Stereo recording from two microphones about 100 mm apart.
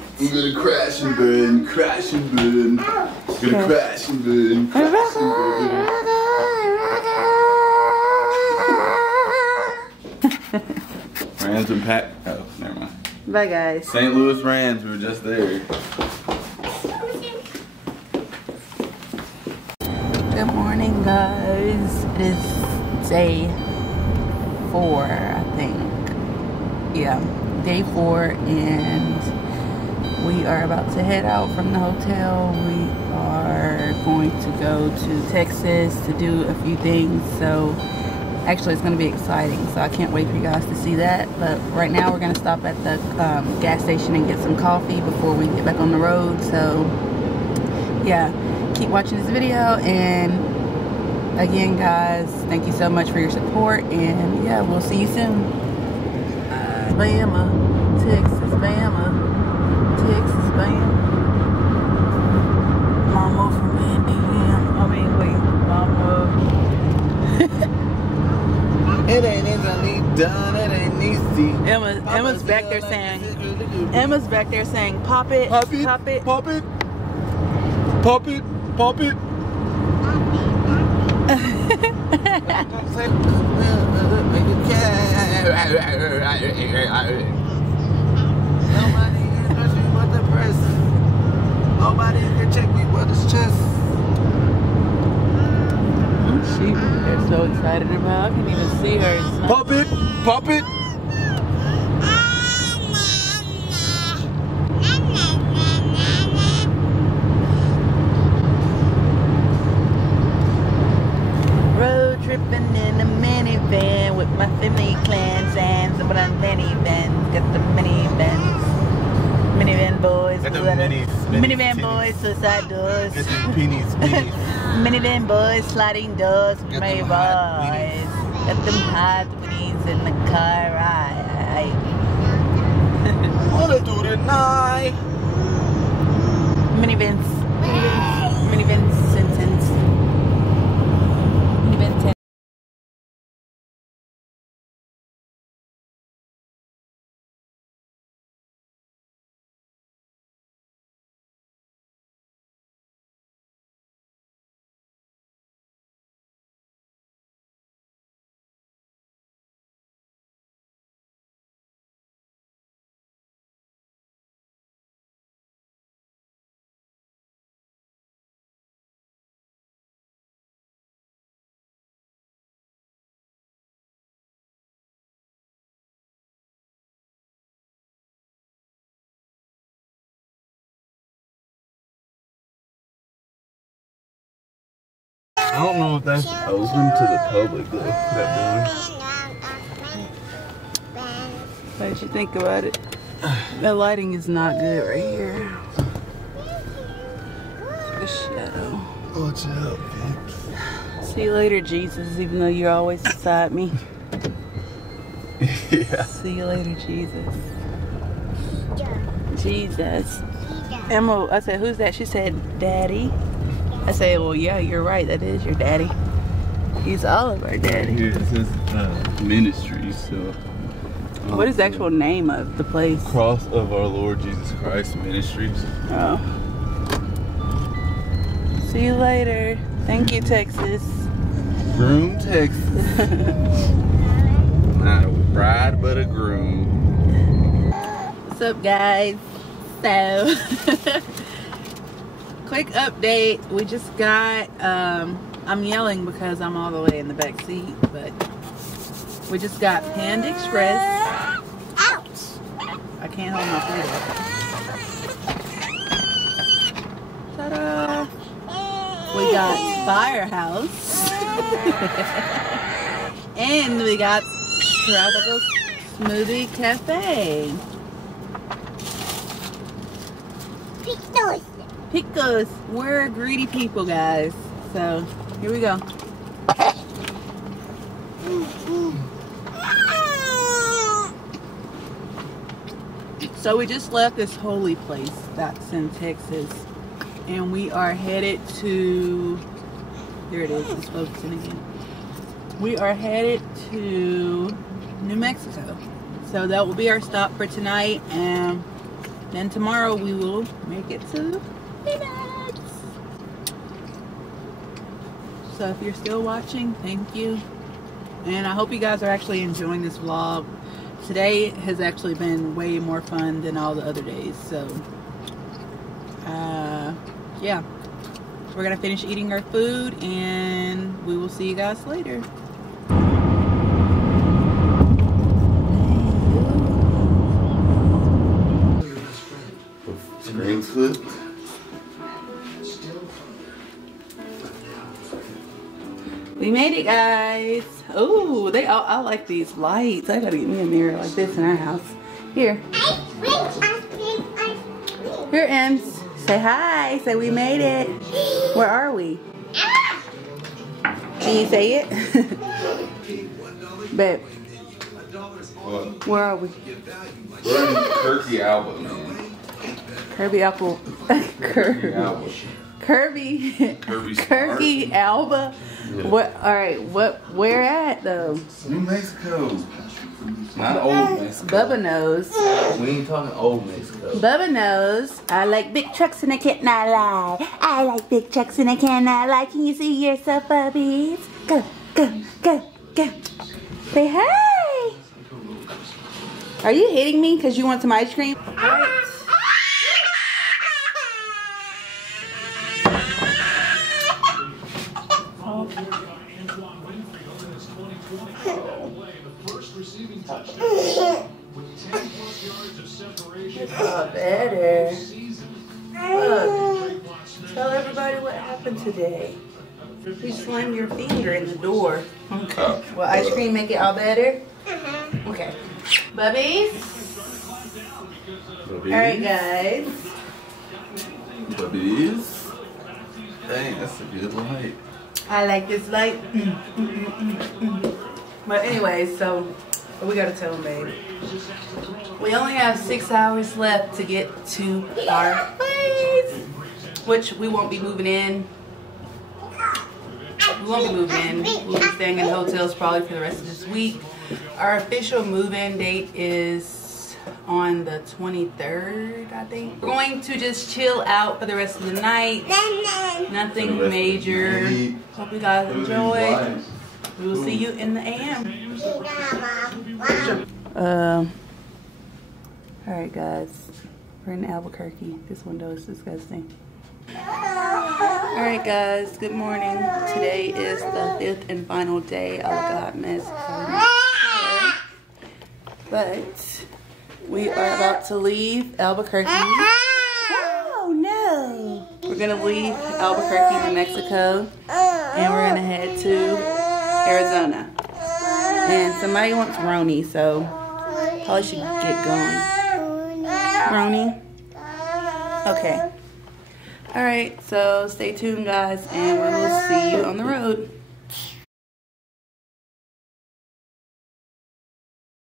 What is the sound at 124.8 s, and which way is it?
Speech, 45° right (ahead or behind).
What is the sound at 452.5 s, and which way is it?
Child singing, 20° right (ahead or behind).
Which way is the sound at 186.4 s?
30° right (ahead or behind).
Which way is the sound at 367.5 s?
35° right (ahead or behind).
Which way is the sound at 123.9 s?
55° right (ahead or behind).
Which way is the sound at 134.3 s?
5° left (ahead or behind).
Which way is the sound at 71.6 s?
60° right (ahead or behind).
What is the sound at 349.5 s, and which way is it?
Music, 5° right (ahead or behind).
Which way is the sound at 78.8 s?
15° left (ahead or behind).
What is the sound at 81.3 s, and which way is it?
Vehicle, 65° right (ahead or behind).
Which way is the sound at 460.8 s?
5° left (ahead or behind).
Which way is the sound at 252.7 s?
10° right (ahead or behind).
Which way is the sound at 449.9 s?
5° right (ahead or behind).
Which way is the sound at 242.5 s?
5° right (ahead or behind).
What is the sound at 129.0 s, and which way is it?
Speech, 55° right (ahead or behind).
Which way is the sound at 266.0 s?
5° right (ahead or behind).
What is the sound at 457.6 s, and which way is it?
Speech, 10° right (ahead or behind).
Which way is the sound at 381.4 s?
20° right (ahead or behind).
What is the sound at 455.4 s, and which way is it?
Speech, 5° right (ahead or behind).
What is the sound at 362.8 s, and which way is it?
A woman's voice, 40° right (ahead or behind).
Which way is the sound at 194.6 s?
30° right (ahead or behind).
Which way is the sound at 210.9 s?
40° right (ahead or behind).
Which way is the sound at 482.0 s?
5° right (ahead or behind).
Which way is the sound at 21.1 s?
40° right (ahead or behind).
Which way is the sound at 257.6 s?
10° right (ahead or behind).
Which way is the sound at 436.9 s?
10° right (ahead or behind).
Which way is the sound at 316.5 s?
5° right (ahead or behind).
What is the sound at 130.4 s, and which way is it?
Speech, 50° right (ahead or behind).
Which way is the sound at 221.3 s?
20° right (ahead or behind).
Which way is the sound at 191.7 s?
50° right (ahead or behind).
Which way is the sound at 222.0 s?
40° right (ahead or behind).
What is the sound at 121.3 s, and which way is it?
Speech, 50° right (ahead or behind).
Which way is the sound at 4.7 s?
10° right (ahead or behind).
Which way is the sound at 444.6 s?
5° right (ahead or behind).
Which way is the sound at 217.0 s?
40° left (ahead or behind).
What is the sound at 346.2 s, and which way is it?
A woman's voice, 25° right (ahead or behind).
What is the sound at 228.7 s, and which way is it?
Music, 50° right (ahead or behind).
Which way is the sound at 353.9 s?
35° right (ahead or behind).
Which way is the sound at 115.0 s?
50° right (ahead or behind).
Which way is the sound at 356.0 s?
40° right (ahead or behind).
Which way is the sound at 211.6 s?
65° right (ahead or behind).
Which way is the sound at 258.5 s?
10° right (ahead or behind).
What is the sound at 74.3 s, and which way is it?
Speech, 45° right (ahead or behind).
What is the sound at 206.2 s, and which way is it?
Speech, 55° right (ahead or behind).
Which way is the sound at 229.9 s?
50° right (ahead or behind).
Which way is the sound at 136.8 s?
60° right (ahead or behind).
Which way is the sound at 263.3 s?
5° right (ahead or behind).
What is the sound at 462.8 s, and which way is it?
Speech, 20° right (ahead or behind).